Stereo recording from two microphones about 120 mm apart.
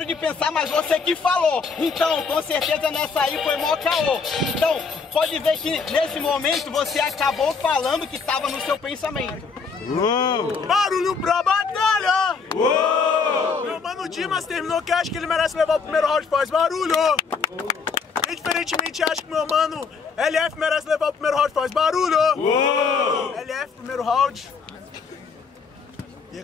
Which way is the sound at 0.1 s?
5° left (ahead or behind).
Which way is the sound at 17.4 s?
30° left (ahead or behind).